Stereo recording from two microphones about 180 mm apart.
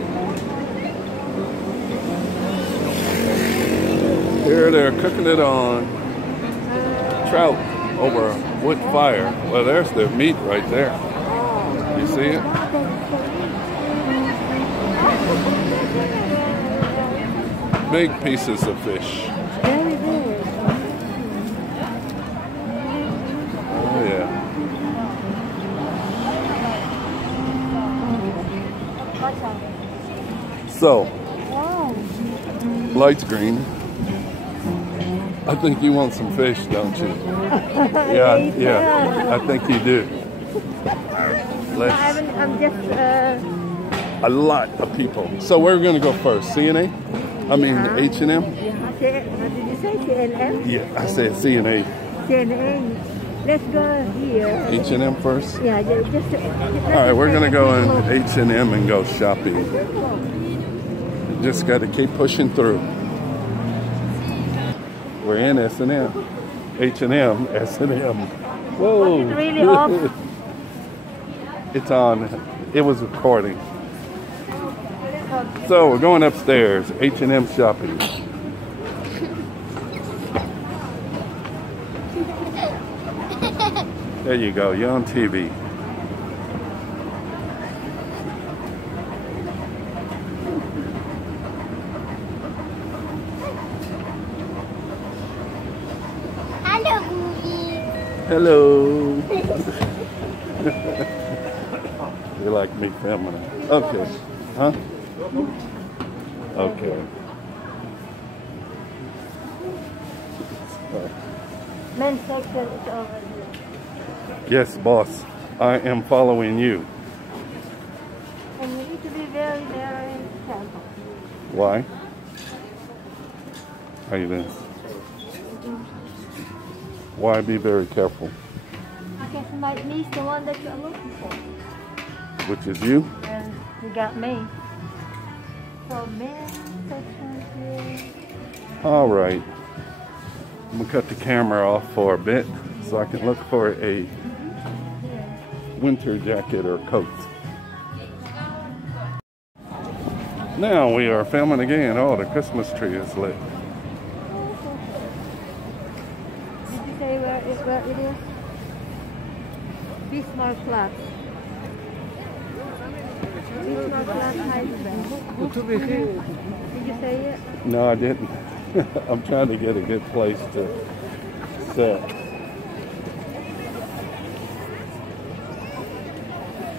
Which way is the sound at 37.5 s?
30° left (ahead or behind).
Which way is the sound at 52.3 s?
60° left (ahead or behind).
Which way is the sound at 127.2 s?
15° right (ahead or behind).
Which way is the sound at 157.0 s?
35° left (ahead or behind).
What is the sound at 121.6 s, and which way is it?
Speech, 15° right (ahead or behind).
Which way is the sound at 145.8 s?
35° left (ahead or behind).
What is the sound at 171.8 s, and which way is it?
Speech, 30° left (ahead or behind).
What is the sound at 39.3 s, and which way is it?
Speech, 15° left (ahead or behind).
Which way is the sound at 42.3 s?
55° left (ahead or behind).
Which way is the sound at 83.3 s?
20° right (ahead or behind).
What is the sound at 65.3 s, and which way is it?
Speech, 25° left (ahead or behind).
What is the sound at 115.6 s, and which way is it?
Speech, 5° right (ahead or behind).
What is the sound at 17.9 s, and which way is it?
Speech, centre (ahead or behind).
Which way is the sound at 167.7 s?
25° left (ahead or behind).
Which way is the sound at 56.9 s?
25° left (ahead or behind).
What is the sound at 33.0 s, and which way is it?
Speech, 10° right (ahead or behind).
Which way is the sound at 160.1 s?
60° left (ahead or behind).